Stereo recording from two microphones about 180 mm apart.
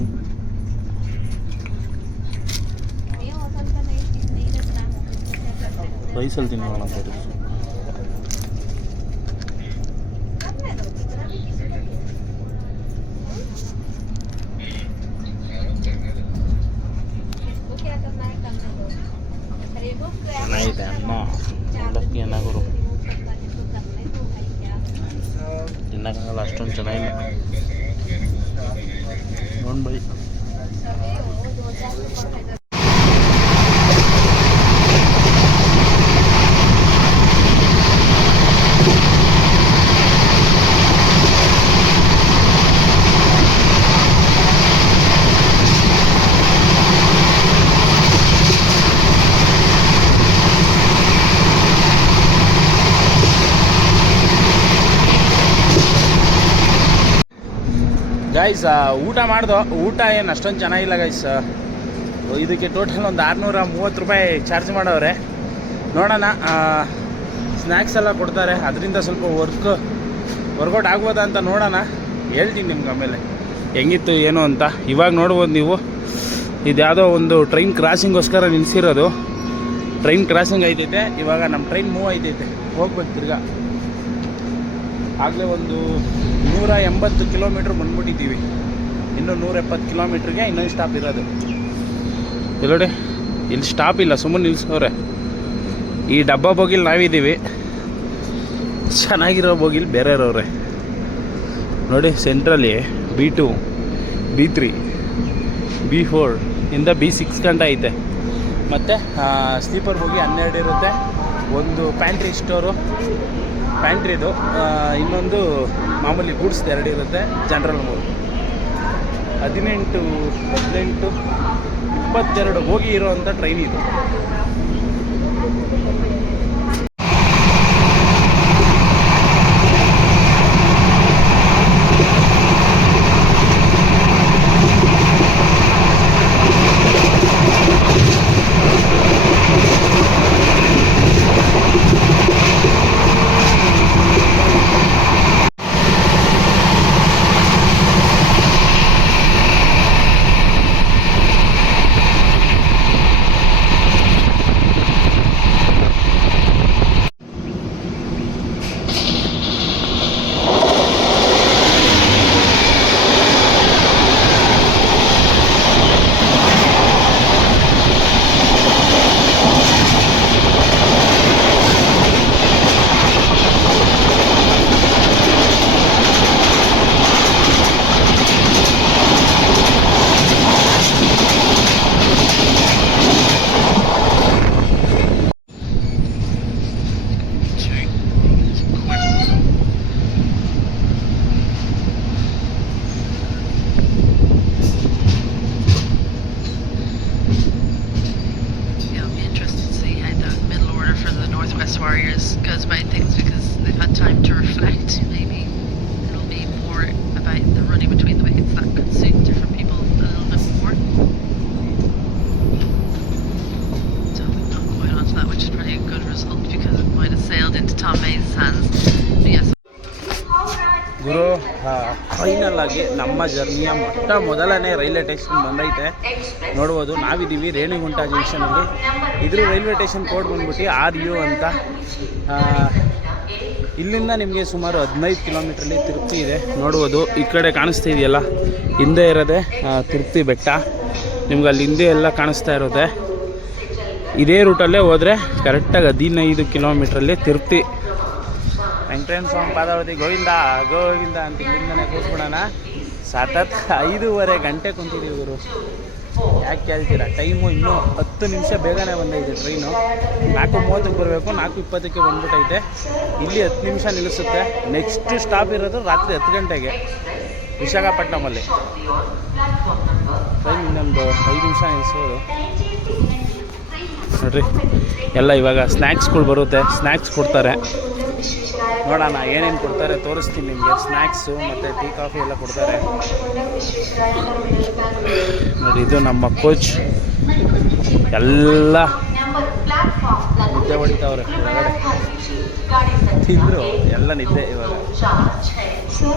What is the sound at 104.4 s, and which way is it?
Speech, 15° left (ahead or behind).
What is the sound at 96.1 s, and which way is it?
Speech, 10° left (ahead or behind).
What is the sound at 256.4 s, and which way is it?
A man's voice, 20° right (ahead or behind).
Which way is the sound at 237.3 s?
5° left (ahead or behind).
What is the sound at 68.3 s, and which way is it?
Speech, 20° right (ahead or behind).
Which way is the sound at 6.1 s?
20° left (ahead or behind).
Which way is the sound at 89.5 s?
15° right (ahead or behind).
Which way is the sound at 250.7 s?
15° right (ahead or behind).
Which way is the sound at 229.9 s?
65° right (ahead or behind).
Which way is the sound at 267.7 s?
15° right (ahead or behind).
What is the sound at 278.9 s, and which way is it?
A man's voice, 15° right (ahead or behind).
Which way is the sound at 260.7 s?
15° right (ahead or behind).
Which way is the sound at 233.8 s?
15° right (ahead or behind).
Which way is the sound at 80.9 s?
20° right (ahead or behind).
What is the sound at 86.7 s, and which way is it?
Speech, 15° right (ahead or behind).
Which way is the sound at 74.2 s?
15° right (ahead or behind).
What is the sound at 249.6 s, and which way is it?
Speech, 15° right (ahead or behind).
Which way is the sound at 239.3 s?
15° right (ahead or behind).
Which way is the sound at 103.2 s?
10° right (ahead or behind).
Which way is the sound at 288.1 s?
10° left (ahead or behind).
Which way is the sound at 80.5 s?
40° right (ahead or behind).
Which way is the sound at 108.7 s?
20° right (ahead or behind).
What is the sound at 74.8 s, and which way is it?
Speech, centre (ahead or behind).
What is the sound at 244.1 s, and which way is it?
Speech, 10° left (ahead or behind).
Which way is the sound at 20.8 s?
15° left (ahead or behind).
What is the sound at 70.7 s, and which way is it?
Speech, 20° right (ahead or behind).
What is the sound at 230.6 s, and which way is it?
Speech, 15° right (ahead or behind).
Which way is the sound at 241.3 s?
Centre (ahead or behind).